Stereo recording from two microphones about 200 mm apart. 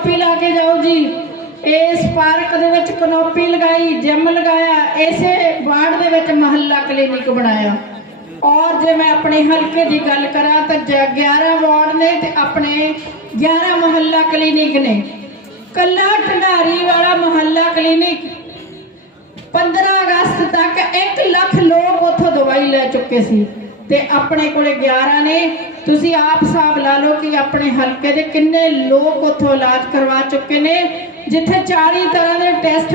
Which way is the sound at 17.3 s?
45° left (ahead or behind).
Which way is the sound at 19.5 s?
45° left (ahead or behind).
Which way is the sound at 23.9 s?
45° left (ahead or behind).